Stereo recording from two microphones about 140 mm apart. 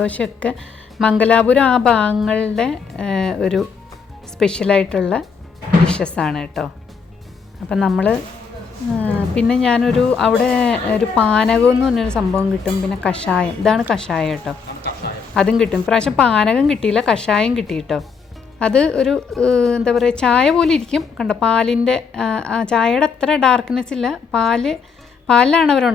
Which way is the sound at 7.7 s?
5° left (ahead or behind).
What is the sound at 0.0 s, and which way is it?
Speech, 10° left (ahead or behind).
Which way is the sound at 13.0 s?
5° left (ahead or behind).